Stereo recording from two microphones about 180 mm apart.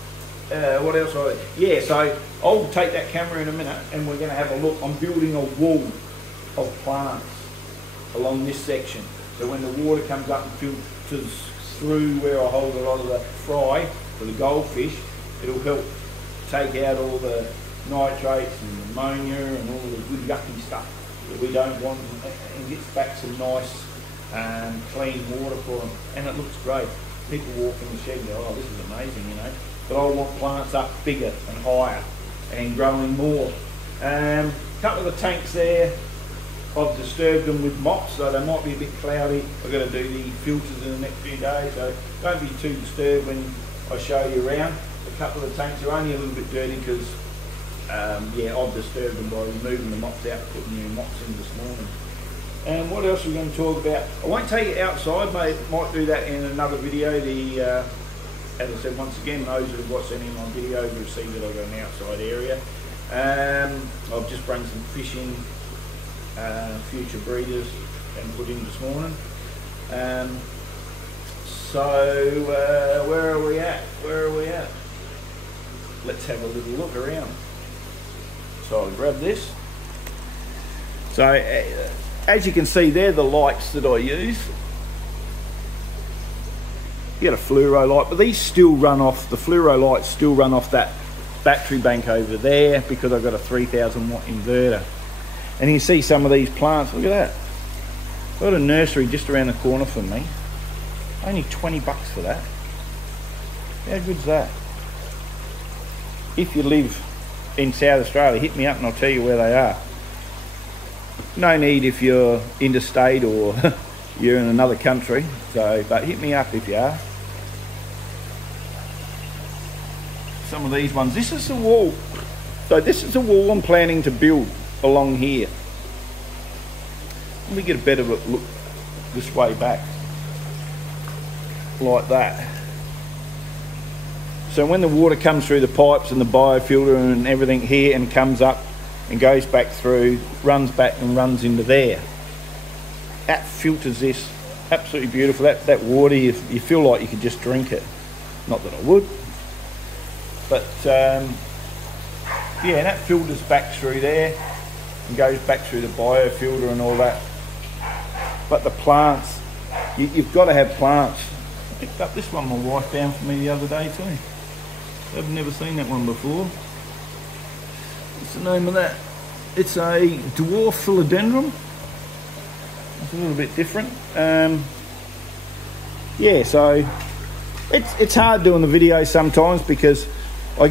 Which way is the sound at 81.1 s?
60° left (ahead or behind).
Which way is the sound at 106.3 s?
10° left (ahead or behind).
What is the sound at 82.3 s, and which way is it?
Speech, 15° left (ahead or behind).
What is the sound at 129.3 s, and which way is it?
Speech, 5° left (ahead or behind).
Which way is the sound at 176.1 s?
25° left (ahead or behind).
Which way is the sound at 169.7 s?
10° left (ahead or behind).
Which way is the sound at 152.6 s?
5° left (ahead or behind).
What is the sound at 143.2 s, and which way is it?
Speech, 5° left (ahead or behind).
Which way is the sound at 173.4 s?
10° left (ahead or behind).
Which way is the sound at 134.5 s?
5° left (ahead or behind).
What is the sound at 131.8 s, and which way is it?
Speech, 10° right (ahead or behind).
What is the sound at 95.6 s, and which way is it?
Speech, 20° left (ahead or behind).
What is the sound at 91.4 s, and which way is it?
Speech, 5° left (ahead or behind).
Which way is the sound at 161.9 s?
Centre (ahead or behind).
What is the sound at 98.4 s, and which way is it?
Speech, 5° left (ahead or behind).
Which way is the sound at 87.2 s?
15° left (ahead or behind).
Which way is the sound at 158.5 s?
10° left (ahead or behind).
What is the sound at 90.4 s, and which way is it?
Speech, 20° left (ahead or behind).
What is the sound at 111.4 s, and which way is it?
Speech, 10° left (ahead or behind).